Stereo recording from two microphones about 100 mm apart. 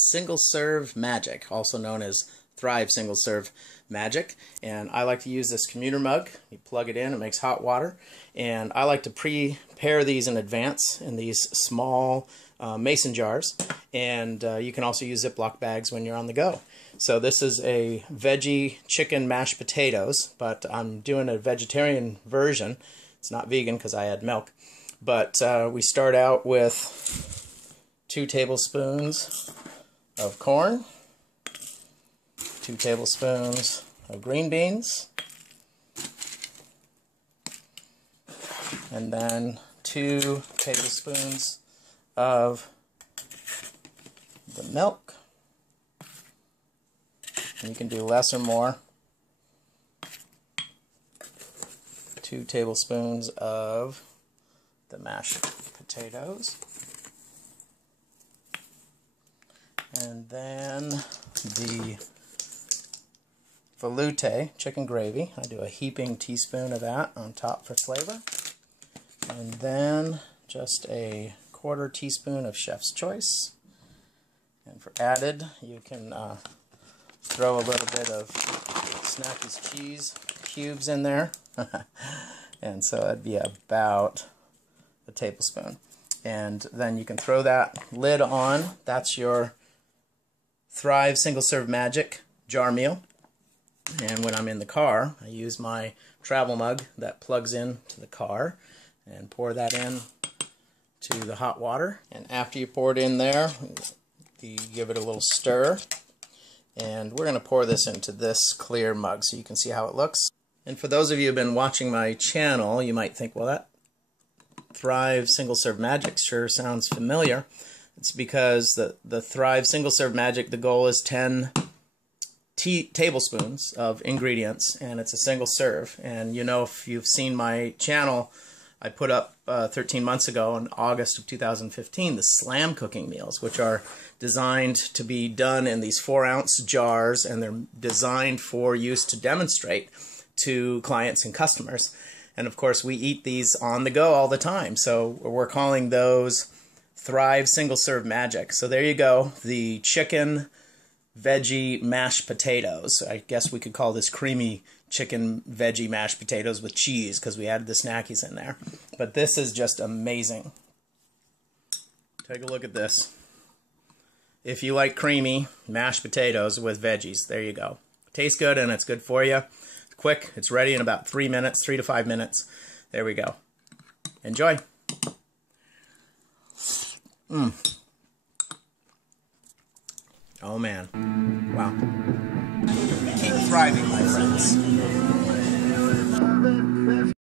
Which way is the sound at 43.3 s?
25° left (ahead or behind).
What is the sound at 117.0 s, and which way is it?
Speech, 10° right (ahead or behind).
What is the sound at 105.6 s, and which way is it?
Speech, 10° right (ahead or behind).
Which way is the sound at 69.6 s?
10° right (ahead or behind).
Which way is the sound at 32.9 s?
5° left (ahead or behind).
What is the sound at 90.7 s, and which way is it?
Speech, centre (ahead or behind).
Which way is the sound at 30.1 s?
Centre (ahead or behind).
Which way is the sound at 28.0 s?
Centre (ahead or behind).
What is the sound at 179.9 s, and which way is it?
Chewing, centre (ahead or behind).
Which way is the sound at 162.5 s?
10° right (ahead or behind).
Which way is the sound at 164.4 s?
10° right (ahead or behind).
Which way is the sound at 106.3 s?
Centre (ahead or behind).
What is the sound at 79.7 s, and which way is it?
Speech, 5° right (ahead or behind).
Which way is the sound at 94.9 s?
5° left (ahead or behind).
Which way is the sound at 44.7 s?
5° right (ahead or behind).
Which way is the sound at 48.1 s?
5° left (ahead or behind).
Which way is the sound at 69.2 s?
15° right (ahead or behind).